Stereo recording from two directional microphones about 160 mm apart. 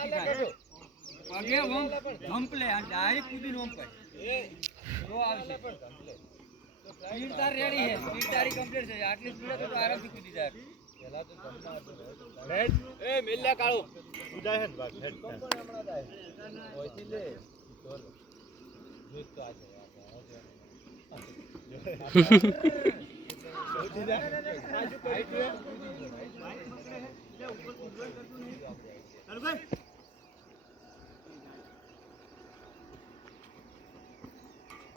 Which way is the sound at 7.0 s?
60° left (ahead or behind).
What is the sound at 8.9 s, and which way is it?
Speech, 80° left.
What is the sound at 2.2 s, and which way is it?
Speech, 40° left (ahead or behind).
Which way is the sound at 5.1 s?
80° left.